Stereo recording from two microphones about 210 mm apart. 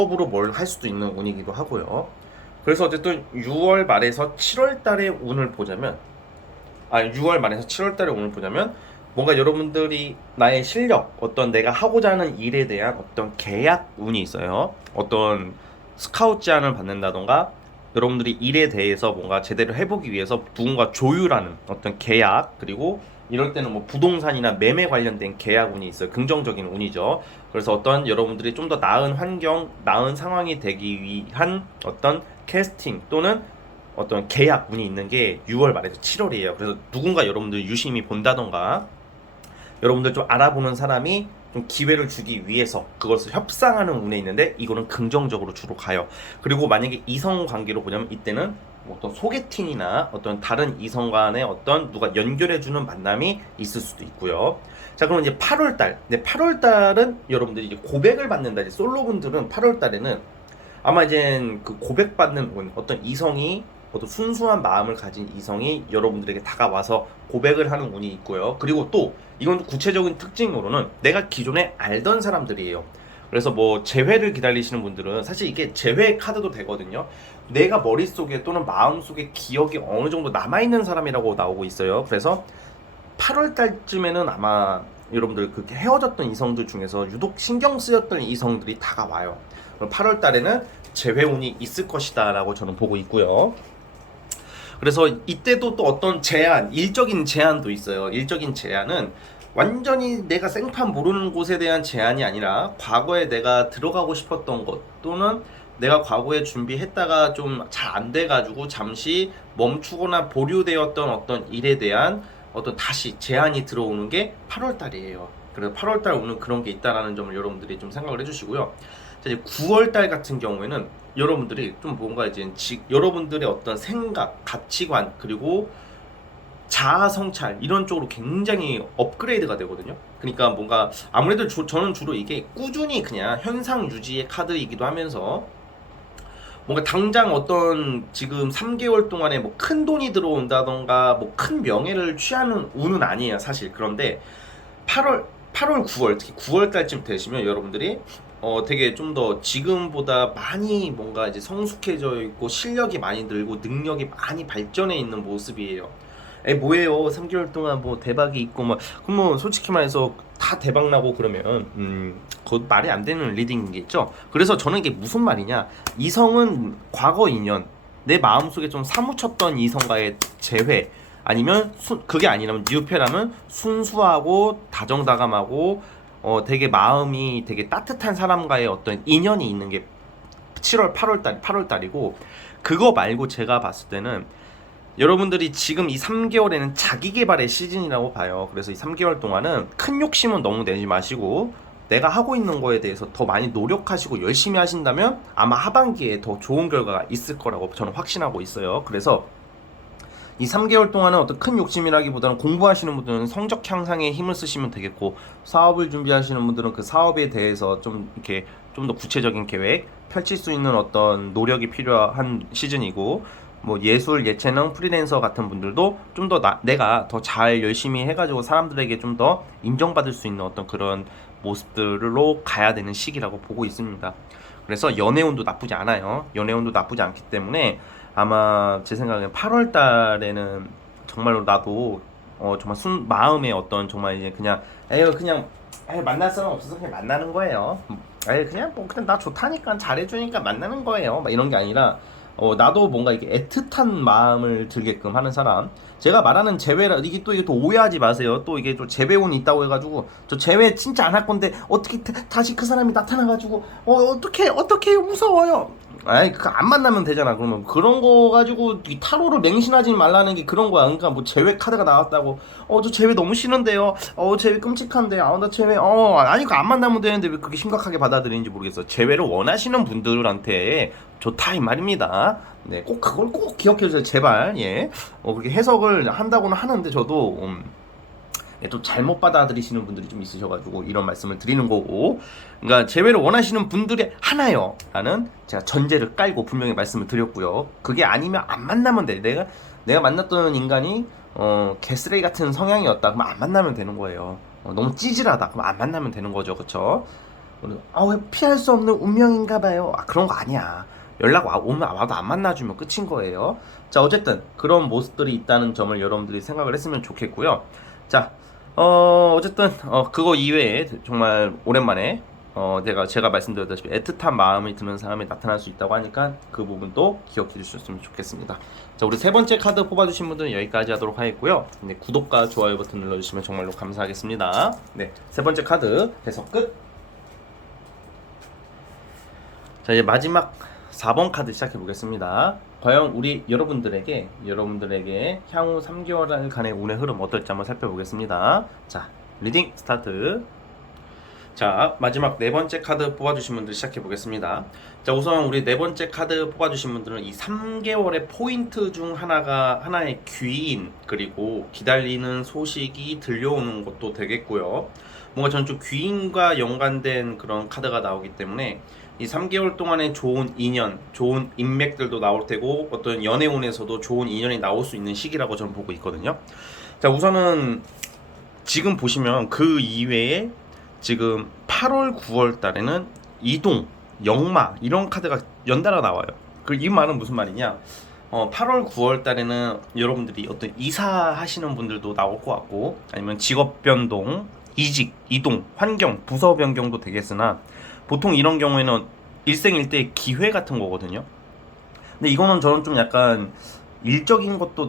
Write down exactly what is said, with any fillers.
수업으로 뭘 할 수도 있는 운이기도 하고요. 그래서 어쨌든 유월 말에서 칠월 달의 운을 보자면, 아 유월 말에서 칠월 달의 운을 보자면 뭔가 여러분들이 나의 실력, 어떤 내가 하고자 하는 일에 대한 어떤 계약 운이 있어요. 어떤 스카우트 제안을 받는다던가 여러분들이 일에 대해서 뭔가 제대로 해보기 위해서 누군가 조율하는 어떤 계약, 그리고 이럴 때는 뭐 부동산이나 매매 관련된 계약 운이 있어요. 긍정적인 운이죠. 그래서 어떤 여러분들이 좀 더 나은 환경, 나은 상황이 되기 위한 어떤 캐스팅 또는 어떤 계약 운이 있는 게 유월 말에서 칠월이에요. 그래서 누군가 여러분들 유심히 본다던가 여러분들 좀 알아보는 사람이 좀 기회를 주기 위해서 그것을 협상하는 운에 있는데 이거는 긍정적으로 주로 가요. 그리고 만약에 이성 관계로 보자면 이때는 어떤 소개팅이나 어떤 다른 이성 간의 어떤 누가 연결해주는 만남이 있을 수도 있고요. 자, 그럼 이제 팔월 달. 근데 팔월 달은 여러분들이 이제 고백을 받는다. 이제 솔로분들은 팔월 달에는 아마 이제 그 고백받는 운, 어떤 이성이 어떤 순수한 마음을 가진 이성이 여러분들에게 다가와서 고백을 하는 운이 있고요. 그리고 또 이건 구체적인 특징으로는 내가 기존에 알던 사람들이에요. 그래서 뭐 재회를 기다리시는 분들은 사실 이게 재회 카드도 되거든요. 내가 머릿속에 또는 마음속에 기억이 어느 정도 남아있는 사람이라고 나오고 있어요. 그래서 팔월 달쯤에는 아마 여러분들 그 헤어졌던 이성들 중에서 유독 신경 쓰였던 이성들이 다가와요. 팔월 달에는 재회운이 있을 것이다 라고 저는 보고 있고요. 그래서 이때도 또 어떤 제한, 일적인 제한도 있어요. 일적인 제한은 완전히 내가 생판 모르는 곳에 대한 제한이 아니라 과거에 내가 들어가고 싶었던 곳 또는 내가 과거에 준비했다가 좀 잘 안 돼가지고 잠시 멈추거나 보류되었던 어떤 일에 대한 어떤 다시 제한이 들어오는 게 팔월 달이에요. 그래서 팔월 달 오는 그런 게 있다라는 점을 여러분들이 좀 생각을 해주시고요. 자, 이제 구월 달 같은 경우에는 여러분들이 좀 뭔가 이제 지, 여러분들의 어떤 생각, 가치관 그리고 자아 성찰 이런 쪽으로 굉장히 업그레이드가 되거든요. 그러니까 뭔가 아무래도 조, 저는 주로 이게 꾸준히 그냥 현상 유지의 카드이기도 하면서 뭔가 당장 어떤 지금 삼 개월 동안에 뭐 큰 돈이 들어온다던가 뭐 큰 명예를 취하는 운은 아니에요, 사실. 그런데 팔월, 팔월, 구월 특히 구월 달쯤 되시면 여러분들이 어 되게 좀 더 지금보다 많이 뭔가 이제 성숙해져 있고 실력이 많이 늘고 능력이 많이 발전해 있는 모습이에요. 에 뭐예요? 삼 개월 동안 뭐 대박이 있고 막 그럼 뭐 솔직히 말해서 다 대박 나고 그러면 음 그것 말이 안 되는 리딩이겠죠. 그래서 저는 이게 무슨 말이냐, 이성은 과거 인연, 내 마음속에 좀 사무쳤던 이성과의 재회 아니면 수, 그게 아니라면 뉴페라면 순수하고 다정다감하고 어 되게 마음이 되게 따뜻한 사람과의 어떤 인연이 있는 게 칠월, 팔월 달, 팔월 달이고, 그거 말고 제가 봤을 때는 여러분들이 지금 이 삼 개월에는 자기 개발의 시즌이라고 봐요. 그래서 이 삼 개월 동안은 큰 욕심은 너무 내지 마시고 내가 하고 있는 거에 대해서 더 많이 노력하시고 열심히 하신다면 아마 하반기에 더 좋은 결과가 있을 거라고 저는 확신하고 있어요. 그래서 이 삼 개월 동안은 어떤 큰 욕심이라기보다는 공부하시는 분들은 성적 향상에 힘을 쓰시면 되겠고, 사업을 준비하시는 분들은 그 사업에 대해서 좀 이렇게 좀 더 구체적인 계획 펼칠 수 있는 어떤 노력이 필요한 시즌이고, 뭐 예술, 예체능, 프리랜서 같은 분들도 좀 더 내가 더 잘 열심히 해가지고 사람들에게 좀 더 인정받을 수 있는 어떤 그런 모습들로 가야 되는 시기라고 보고 있습니다. 그래서 연애운도 나쁘지 않아요. 연애운도 나쁘지 않기 때문에 아마 제 생각엔 팔월 달에는 정말로 나도 어 정말 순 마음의 어떤 정말 이제 그냥 에휴 그냥 에휴 만날 사람 없어서 그냥 만나는 거예요. 에휴 그냥 뭐 그냥 나 좋다니까 잘해주니까 만나는 거예요. 막 이런 게 아니라 어 나도 뭔가 이게 애틋한 마음을 들게끔 하는 사람. 제가 말하는 재회라 이게 또 이게 또 오해하지 마세요. 또 이게 또 재회운이 있다고 해가지고 저 재회 진짜 안 할 건데 어떻게 다, 다시 그 사람이 나타나가지고 어 어떻게 어떻게 무서워요. 아이 그 안 만나면 되잖아. 그러면 그런 거 가지고 이 타로를 맹신하지 말라는 게 그런 거야. 그러니까 뭐 재회 카드가 나왔다고 어 저 재회 너무 싫은데요. 어 재회 끔찍한데. 아 나 재회 어 아니 그 안 만나면 되는데 왜 그렇게 심각하게 받아들이는지 모르겠어. 재회를 원하시는 분들한테 좋다 이 말입니다. 네, 꼭 그걸 꼭 기억해 주세요. 제발. 예. 어 그렇게 해석을 한다고는 하는데 저도 음, 예, 또 잘못 받아들이시는 분들이 좀 있으셔가지고 이런 말씀을 드리는 거고, 그러니까 재회를 원하시는 분들이 하나요 라는 제가 전제를 깔고 분명히 말씀을 드렸고요. 그게 아니면 안 만나면 돼. 내가 내가 만났던 인간이 어 개쓰레기 같은 성향이었다 그럼 안 만나면 되는 거예요. 어, 너무 찌질하다 그럼 안 만나면 되는 거죠. 그쵸? 아 왜 피할 수 없는 운명인가 봐요. 아 그런 거 아니야. 연락 와, 오면 와도 안 만나주면 끝인 거예요. 자 어쨌든 그런 모습들이 있다는 점을 여러분들이 생각을 했으면 좋겠고요. 자 어 어쨌든 어 그거 이외에 정말 오랜만에 어 내가 제가 말씀드렸다시피 애틋한 마음이 드는 사람이 나타날 수 있다고 하니까 그 부분도 기억해 주셨으면 좋겠습니다. 자 우리 세 번째 카드 뽑아주신 분들은 여기까지 하도록 하겠고요. 네, 구독과 좋아요 버튼 눌러주시면 정말로 감사하겠습니다. 네, 세 번째 카드 해석 끝. 자 이제 마지막 사 번 카드 시작해 보겠습니다. 과연 우리 여러분들에게 여러분들에게 향후 삼 개월간의 운의 흐름 어떨지 한번 살펴보겠습니다. 자 리딩 스타트. 자 마지막 네 번째 카드 뽑아주신 분들 시작해 보겠습니다. 자 우선 우리 네 번째 카드 뽑아주신 분들은 이 삼 개월의 포인트 중 하나가 하나의 귀인 그리고 기다리는 소식이 들려오는 것도 되겠고요. 뭔가 전 좀 귀인과 연관된 그런 카드가 나오기 때문에 이 삼 개월 동안의 좋은 인연, 좋은 인맥들도 나올 테고 어떤 연애운에서도 좋은 인연이 나올 수 있는 시기라고 저는 보고 있거든요. 자 우선은 지금 보시면 그 이외에 지금 팔월, 구월 달에는 이동, 역마 이런 카드가 연달아 나와요. 그 이 말은 무슨 말이냐? 어, 팔월, 구월 달에는 여러분들이 어떤 이사하시는 분들도 나올 것 같고 아니면 직업 변동, 이직, 이동, 환경, 부서 변경도 되겠으나 보통 이런 경우에는 일생일대의 기회 같은 거거든요. 근데 이거는 저는 좀 약간 일적인 것도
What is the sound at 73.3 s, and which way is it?
Speech, 5° right (ahead or behind).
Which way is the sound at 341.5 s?
5° left (ahead or behind).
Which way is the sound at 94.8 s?
Centre (ahead or behind).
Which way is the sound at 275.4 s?
15° right (ahead or behind).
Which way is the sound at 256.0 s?
15° left (ahead or behind).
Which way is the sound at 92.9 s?
40° left (ahead or behind).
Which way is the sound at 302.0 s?
5° left (ahead or behind).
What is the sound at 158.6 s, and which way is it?
Speech, 5° right (ahead or behind).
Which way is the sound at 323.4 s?
5° right (ahead or behind).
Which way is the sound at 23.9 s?
Centre (ahead or behind).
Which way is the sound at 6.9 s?
Centre (ahead or behind).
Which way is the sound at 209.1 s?
5° left (ahead or behind).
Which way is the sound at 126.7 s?
5° left (ahead or behind).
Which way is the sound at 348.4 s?
5° left (ahead or behind).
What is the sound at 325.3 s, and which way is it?
Speech, 15° left (ahead or behind).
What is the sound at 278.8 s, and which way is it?
Speech, 20° left (ahead or behind).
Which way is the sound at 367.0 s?
10° right (ahead or behind).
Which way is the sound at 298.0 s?
15° left (ahead or behind).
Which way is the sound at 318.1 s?
15° right (ahead or behind).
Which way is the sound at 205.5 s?
20° left (ahead or behind).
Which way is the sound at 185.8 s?
Centre (ahead or behind).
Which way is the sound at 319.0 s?
25° right (ahead or behind).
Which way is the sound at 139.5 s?
Centre (ahead or behind).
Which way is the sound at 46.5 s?
10° right (ahead or behind).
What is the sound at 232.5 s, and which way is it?
Speech, 10° left (ahead or behind).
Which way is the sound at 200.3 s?
15° left (ahead or behind).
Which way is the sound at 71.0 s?
5° right (ahead or behind).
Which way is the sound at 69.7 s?
Centre (ahead or behind).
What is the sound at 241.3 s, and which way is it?
Speech, 25° left (ahead or behind).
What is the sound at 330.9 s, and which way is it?
Speech, centre (ahead or behind).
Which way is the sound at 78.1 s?
10° left (ahead or behind).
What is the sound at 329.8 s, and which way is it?
Speech, 10° right (ahead or behind).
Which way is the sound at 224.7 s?
Centre (ahead or behind).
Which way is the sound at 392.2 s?
15° left (ahead or behind).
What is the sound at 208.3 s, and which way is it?
Speech, 5° left (ahead or behind).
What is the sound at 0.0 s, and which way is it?
Speech, 10° right (ahead or behind).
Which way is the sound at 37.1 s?
Centre (ahead or behind).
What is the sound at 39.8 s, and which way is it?
Speech, 15° right (ahead or behind).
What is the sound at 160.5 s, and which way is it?
Speech, 30° right (ahead or behind).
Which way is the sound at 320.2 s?
Centre (ahead or behind).